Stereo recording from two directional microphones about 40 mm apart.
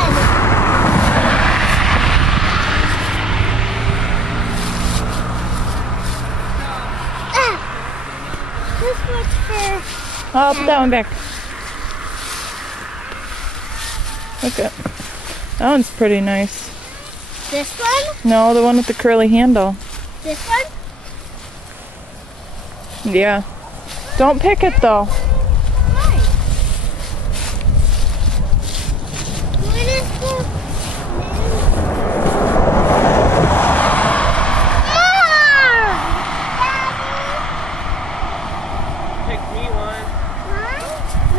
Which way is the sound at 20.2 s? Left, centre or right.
Centre.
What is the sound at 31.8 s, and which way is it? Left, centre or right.
Music, left.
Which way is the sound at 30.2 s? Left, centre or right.
Right.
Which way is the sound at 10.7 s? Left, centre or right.
Right.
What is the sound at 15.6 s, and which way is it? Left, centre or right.
Speech, right.